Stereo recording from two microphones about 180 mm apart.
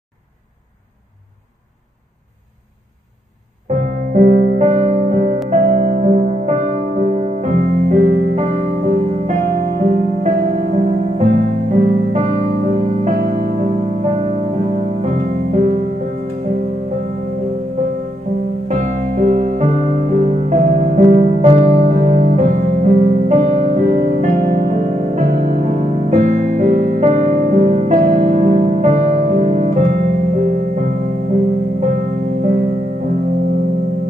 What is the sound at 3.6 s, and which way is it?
Music, 40° right (ahead or behind).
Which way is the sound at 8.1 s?
60° right (ahead or behind).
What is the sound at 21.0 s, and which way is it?
Music, 35° right (ahead or behind).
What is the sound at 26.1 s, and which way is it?
Music, 40° right (ahead or behind).